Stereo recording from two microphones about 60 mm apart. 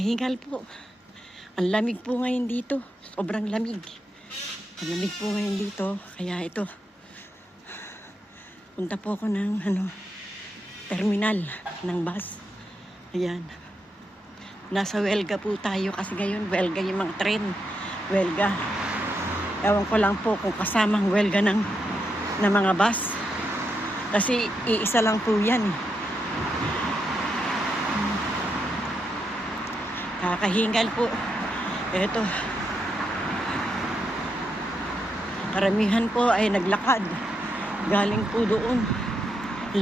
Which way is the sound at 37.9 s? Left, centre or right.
Left.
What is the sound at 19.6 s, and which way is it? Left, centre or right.
Speech, left.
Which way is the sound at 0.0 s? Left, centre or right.
Centre.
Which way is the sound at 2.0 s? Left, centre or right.
Left.